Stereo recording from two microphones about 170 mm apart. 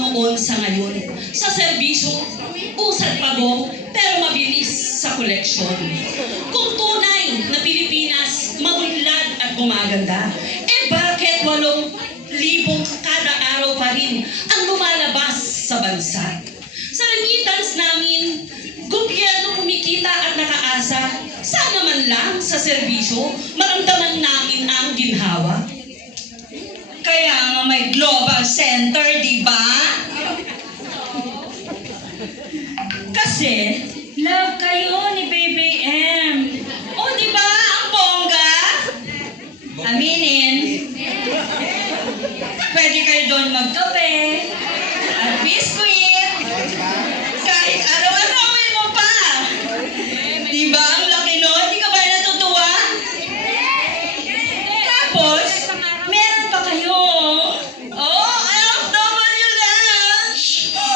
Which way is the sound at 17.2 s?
40° right (ahead or behind).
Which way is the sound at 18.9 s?
40° right (ahead or behind).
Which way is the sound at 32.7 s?
35° right (ahead or behind).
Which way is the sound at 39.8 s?
35° right (ahead or behind).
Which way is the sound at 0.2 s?
35° right (ahead or behind).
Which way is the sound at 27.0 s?
35° right (ahead or behind).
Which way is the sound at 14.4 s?
40° right (ahead or behind).